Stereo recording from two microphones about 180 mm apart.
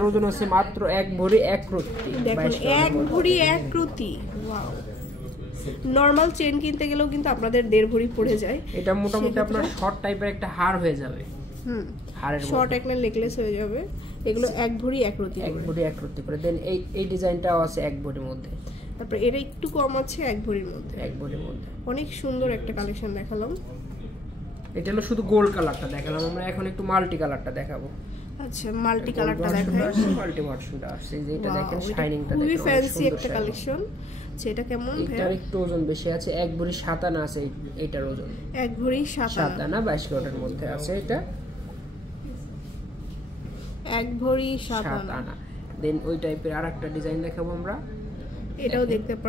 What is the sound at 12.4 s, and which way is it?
A woman's voice, 35° left (ahead or behind).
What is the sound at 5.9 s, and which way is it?
A woman's voice, 35° left (ahead or behind).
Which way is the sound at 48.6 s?
50° left (ahead or behind).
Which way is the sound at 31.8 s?
15° right (ahead or behind).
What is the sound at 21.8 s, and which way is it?
A woman's voice, 35° left (ahead or behind).